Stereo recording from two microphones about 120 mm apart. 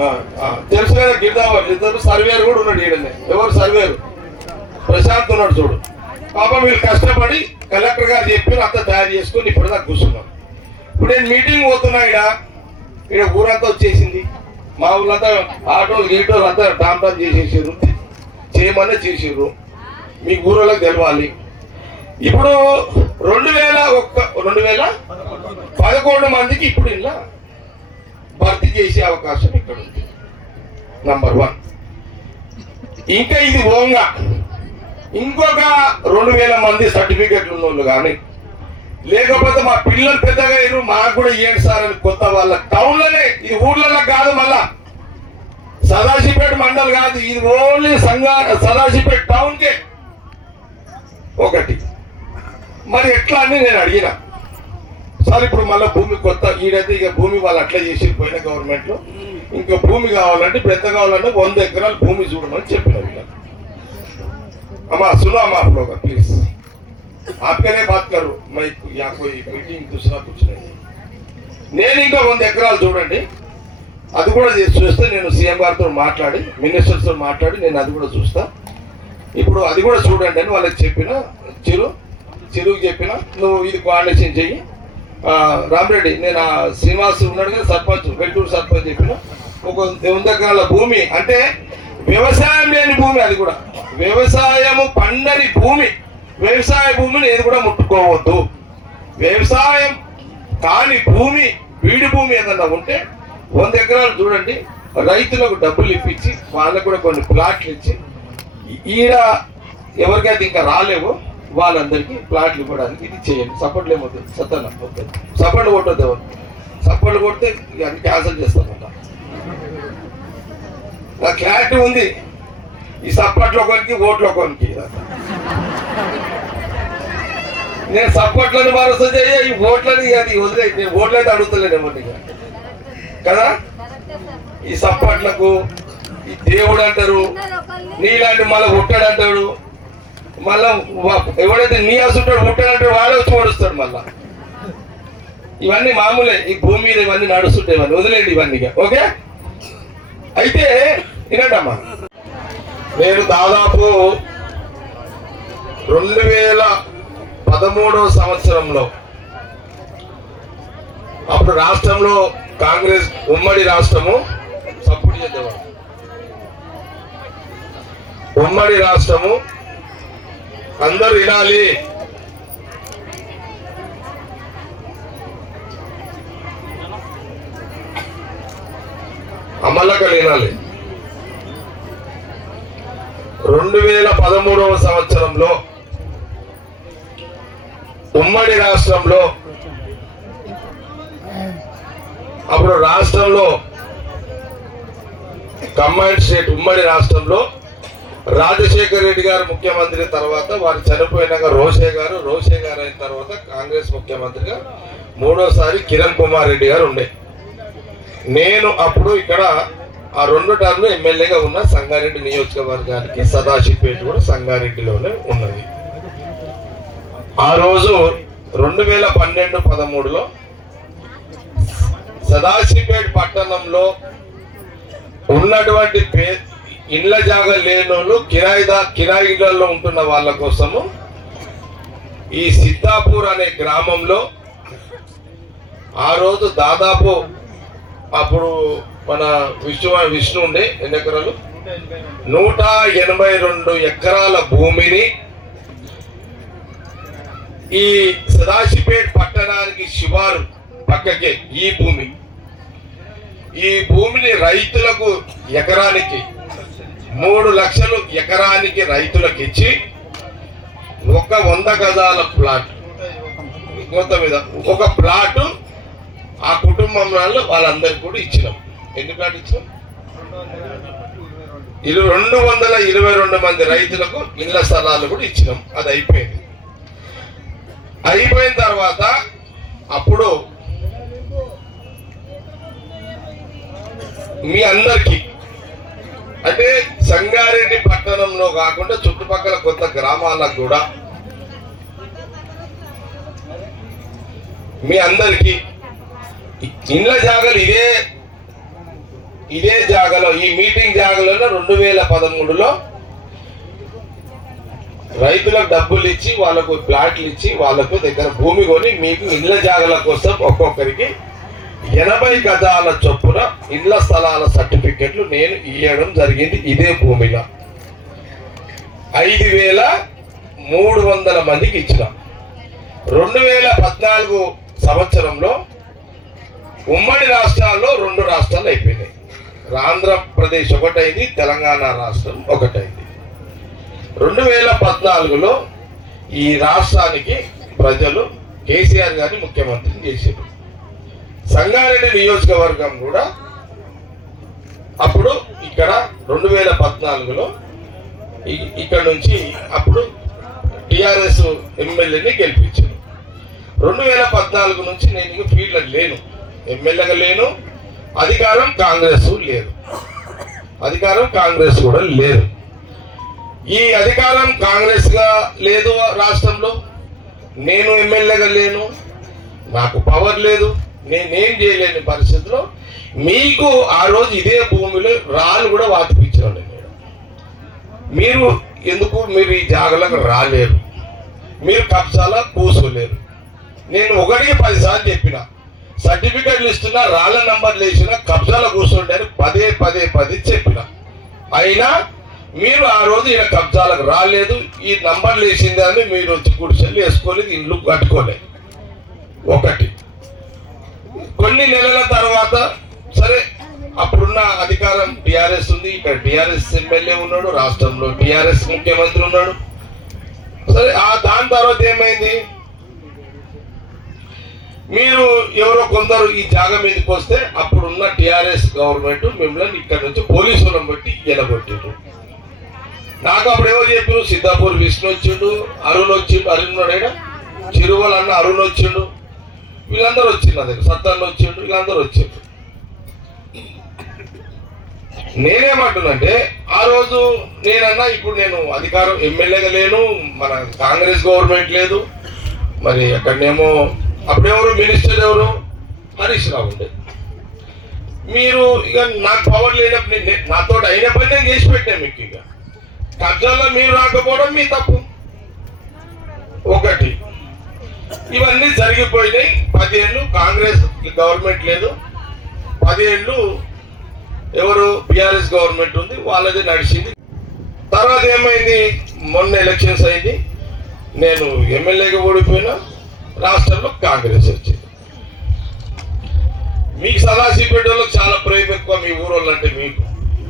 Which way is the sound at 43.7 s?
40° right (ahead or behind).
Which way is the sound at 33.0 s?
45° right (ahead or behind).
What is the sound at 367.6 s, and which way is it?
A man's voice, 35° right (ahead or behind).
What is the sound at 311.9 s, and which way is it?
Speech, 40° right (ahead or behind).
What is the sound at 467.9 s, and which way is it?
A man's voice, 35° right (ahead or behind).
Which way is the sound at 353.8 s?
40° right (ahead or behind).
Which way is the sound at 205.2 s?
35° right (ahead or behind).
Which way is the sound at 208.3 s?
35° right (ahead or behind).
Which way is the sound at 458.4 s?
30° right (ahead or behind).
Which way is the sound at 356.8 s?
35° right (ahead or behind).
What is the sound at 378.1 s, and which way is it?
A man's voice, 55° right (ahead or behind).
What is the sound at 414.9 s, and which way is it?
A man's voice, 40° right (ahead or behind).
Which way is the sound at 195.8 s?
35° right (ahead or behind).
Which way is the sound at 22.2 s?
40° right (ahead or behind).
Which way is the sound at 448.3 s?
40° right (ahead or behind).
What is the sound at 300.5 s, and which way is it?
Speech, 35° right (ahead or behind).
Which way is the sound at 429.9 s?
35° right (ahead or behind).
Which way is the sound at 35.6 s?
40° right (ahead or behind).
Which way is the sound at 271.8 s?
40° right (ahead or behind).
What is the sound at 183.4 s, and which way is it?
A man's voice, 35° right (ahead or behind).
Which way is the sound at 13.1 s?
40° right (ahead or behind).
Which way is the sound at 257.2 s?
40° right (ahead or behind).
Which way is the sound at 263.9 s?
40° right (ahead or behind).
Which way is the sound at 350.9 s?
35° right (ahead or behind).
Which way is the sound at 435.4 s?
35° right (ahead or behind).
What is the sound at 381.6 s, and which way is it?
A man's voice, 35° right (ahead or behind).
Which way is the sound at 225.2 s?
35° right (ahead or behind).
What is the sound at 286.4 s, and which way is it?
A man's voice, 40° right (ahead or behind).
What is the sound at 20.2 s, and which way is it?
A man's voice, 45° right (ahead or behind).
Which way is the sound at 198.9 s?
35° right (ahead or behind).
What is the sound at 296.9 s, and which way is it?
A man's voice, 40° right (ahead or behind).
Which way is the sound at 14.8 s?
50° right (ahead or behind).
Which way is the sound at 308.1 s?
35° right (ahead or behind).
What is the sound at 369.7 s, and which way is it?
A man's voice, 35° right (ahead or behind).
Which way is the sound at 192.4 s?
40° right (ahead or behind).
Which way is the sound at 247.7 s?
35° right (ahead or behind).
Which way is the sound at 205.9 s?
30° right (ahead or behind).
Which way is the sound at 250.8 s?
40° right (ahead or behind).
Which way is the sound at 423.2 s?
40° right (ahead or behind).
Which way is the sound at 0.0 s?
45° right (ahead or behind).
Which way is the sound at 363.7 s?
35° right (ahead or behind).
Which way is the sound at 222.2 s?
35° right (ahead or behind).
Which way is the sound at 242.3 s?
35° right (ahead or behind).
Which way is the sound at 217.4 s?
35° right (ahead or behind).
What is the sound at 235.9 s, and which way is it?
A man's voice, 35° right (ahead or behind).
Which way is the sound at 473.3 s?
40° right (ahead or behind).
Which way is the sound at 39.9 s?
40° right (ahead or behind).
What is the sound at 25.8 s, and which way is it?
Speech, 45° right (ahead or behind).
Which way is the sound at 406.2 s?
40° right (ahead or behind).